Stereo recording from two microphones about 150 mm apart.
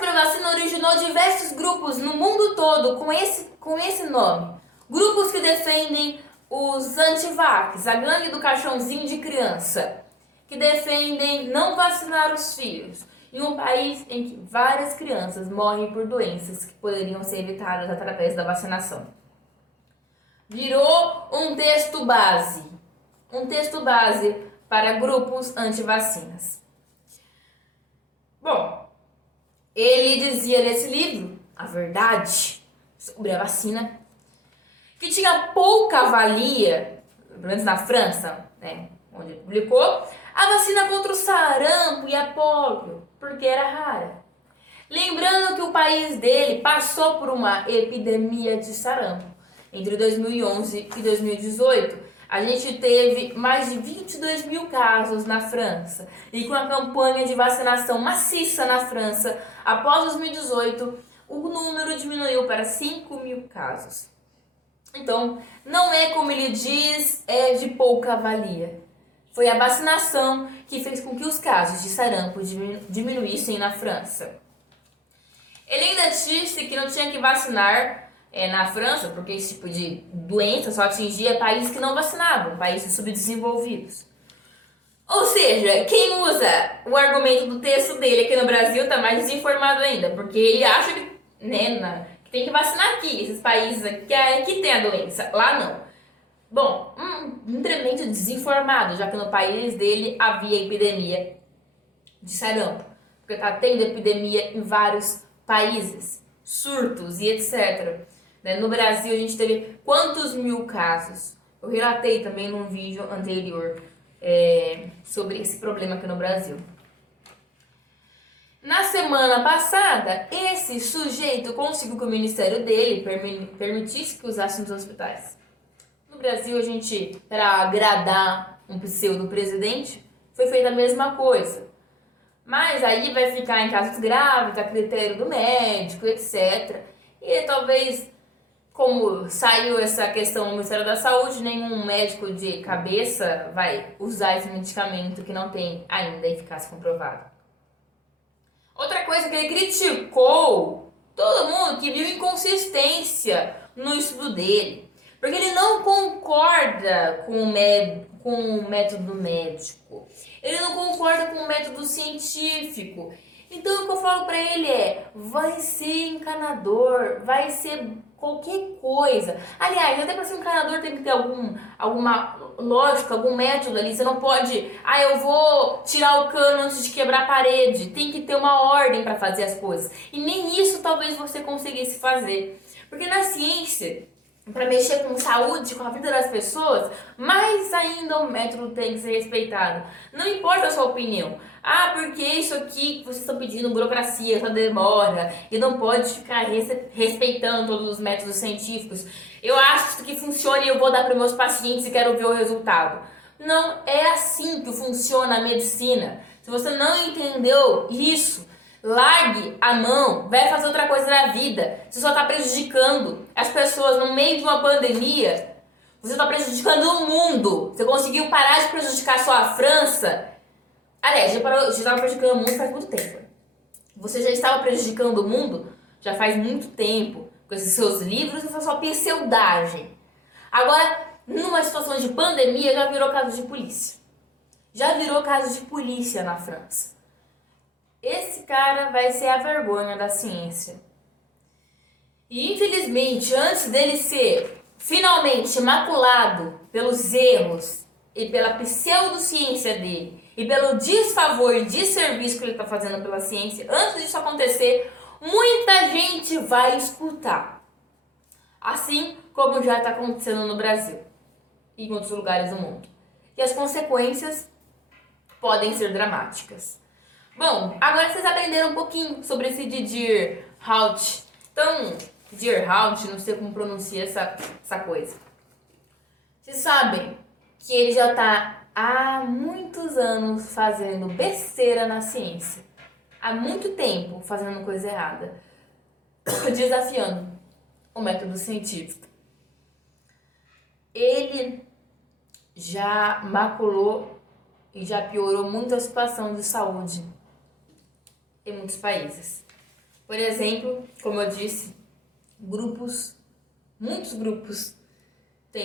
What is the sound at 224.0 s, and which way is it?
A woman's voice, 15° left (ahead or behind).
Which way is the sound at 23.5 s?
20° left (ahead or behind).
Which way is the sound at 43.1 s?
20° left (ahead or behind).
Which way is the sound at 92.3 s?
10° left (ahead or behind).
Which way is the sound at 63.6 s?
15° left (ahead or behind).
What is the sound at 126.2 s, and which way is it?
A woman's voice, 20° left (ahead or behind).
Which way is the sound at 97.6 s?
15° left (ahead or behind).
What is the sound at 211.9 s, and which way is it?
A woman's voice, 15° left (ahead or behind).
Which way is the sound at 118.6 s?
20° left (ahead or behind).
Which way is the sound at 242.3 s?
15° left (ahead or behind).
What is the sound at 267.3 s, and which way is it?
A woman's voice, 15° left (ahead or behind).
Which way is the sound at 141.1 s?
15° left (ahead or behind).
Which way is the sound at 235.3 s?
20° left (ahead or behind).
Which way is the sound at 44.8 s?
10° left (ahead or behind).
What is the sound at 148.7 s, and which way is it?
A woman's voice, 25° left (ahead or behind).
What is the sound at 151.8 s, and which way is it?
A woman's voice, 20° left (ahead or behind).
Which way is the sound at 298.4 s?
15° left (ahead or behind).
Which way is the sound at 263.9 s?
20° left (ahead or behind).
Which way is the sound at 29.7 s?
15° left (ahead or behind).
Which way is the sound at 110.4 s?
20° left (ahead or behind).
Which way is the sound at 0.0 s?
10° left (ahead or behind).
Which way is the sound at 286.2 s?
15° left (ahead or behind).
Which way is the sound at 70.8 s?
15° left (ahead or behind).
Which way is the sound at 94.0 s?
15° left (ahead or behind).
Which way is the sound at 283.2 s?
15° left (ahead or behind).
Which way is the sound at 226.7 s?
10° left (ahead or behind).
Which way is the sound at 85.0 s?
10° left (ahead or behind).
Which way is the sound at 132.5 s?
20° left (ahead or behind).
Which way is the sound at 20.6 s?
20° left (ahead or behind).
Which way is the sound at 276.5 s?
20° left (ahead or behind).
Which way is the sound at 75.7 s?
15° left (ahead or behind).